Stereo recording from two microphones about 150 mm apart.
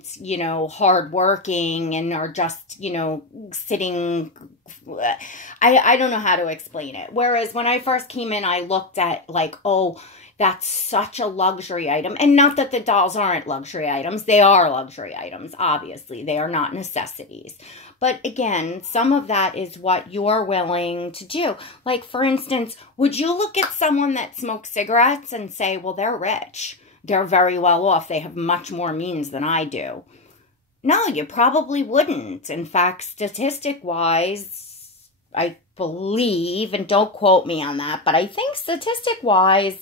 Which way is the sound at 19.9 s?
45° left (ahead or behind).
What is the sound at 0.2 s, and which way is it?
Speech, 45° left (ahead or behind).